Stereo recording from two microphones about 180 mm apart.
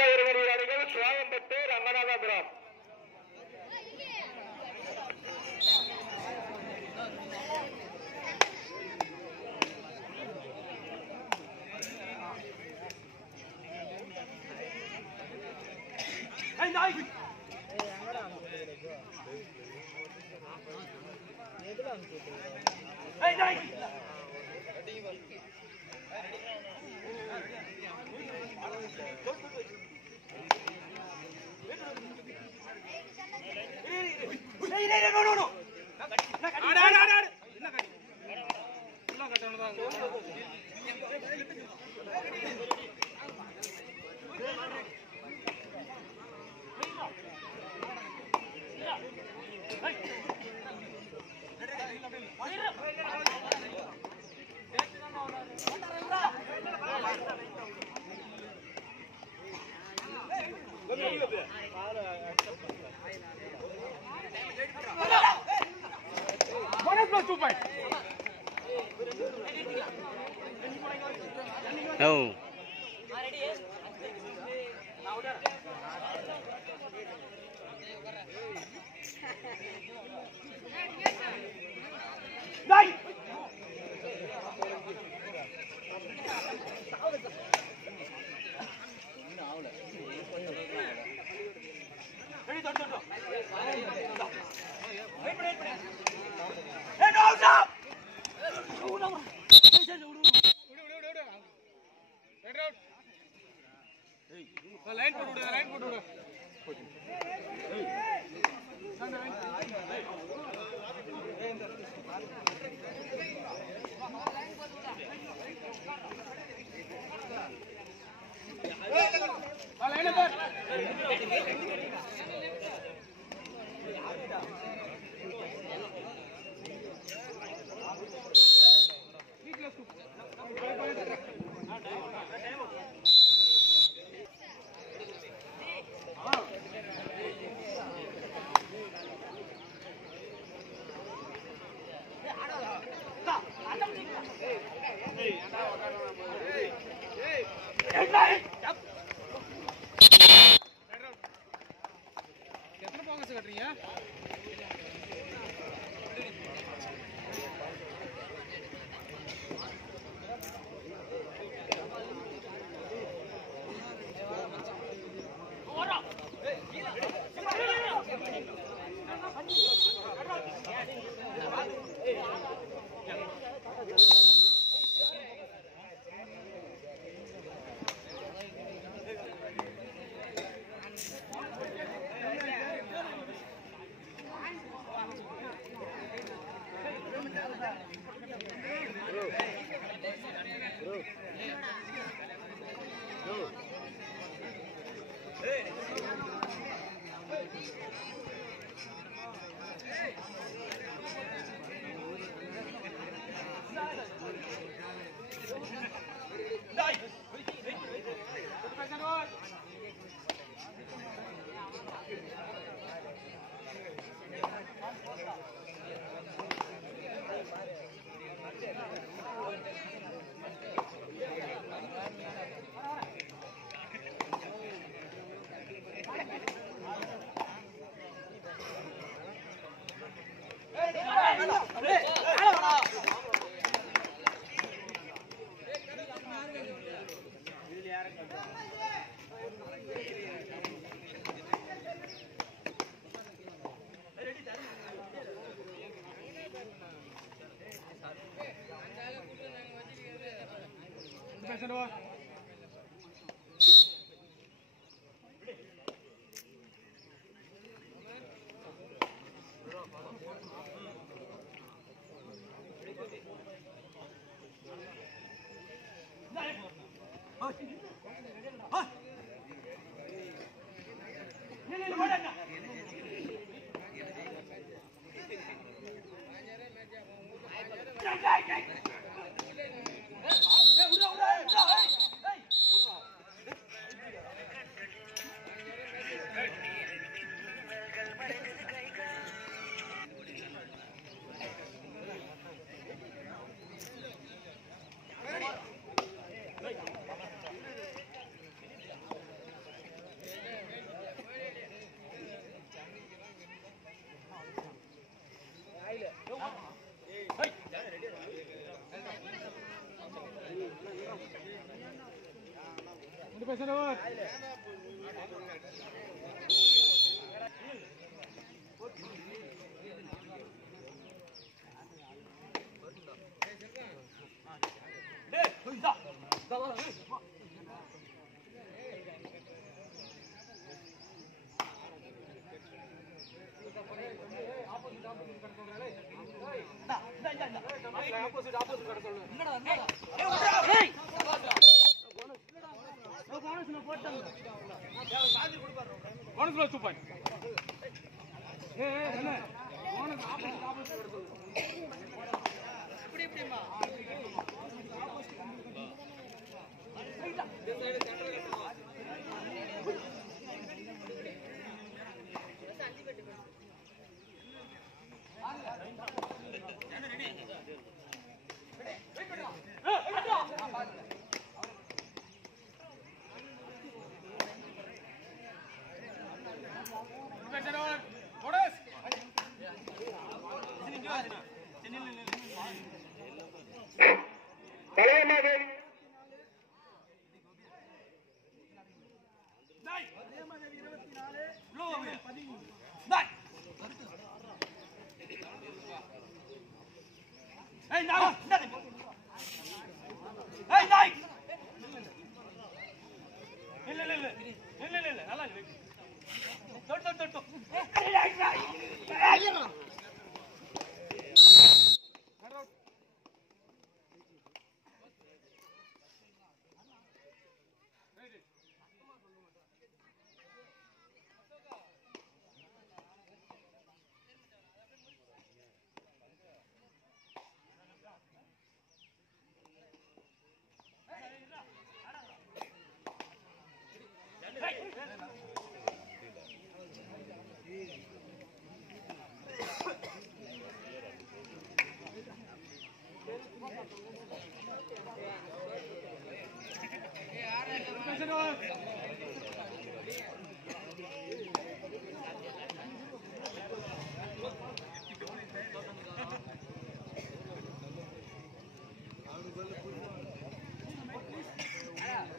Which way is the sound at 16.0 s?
60° right (ahead or behind).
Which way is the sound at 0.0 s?
70° right (ahead or behind).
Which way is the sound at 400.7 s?
Centre (ahead or behind).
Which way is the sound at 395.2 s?
60° right (ahead or behind).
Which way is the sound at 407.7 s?
20° right (ahead or behind).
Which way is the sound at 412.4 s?
25° right (ahead or behind).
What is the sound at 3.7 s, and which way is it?
Chatter, 50° right (ahead or behind).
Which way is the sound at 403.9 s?
Centre (ahead or behind).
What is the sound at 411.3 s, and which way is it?
Fire alarm, 30° right (ahead or behind).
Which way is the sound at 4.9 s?
35° right (ahead or behind).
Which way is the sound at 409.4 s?
30° right (ahead or behind).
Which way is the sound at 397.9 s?
Centre (ahead or behind).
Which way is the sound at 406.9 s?
5° right (ahead or behind).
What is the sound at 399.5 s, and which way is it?
Snake, 35° right (ahead or behind).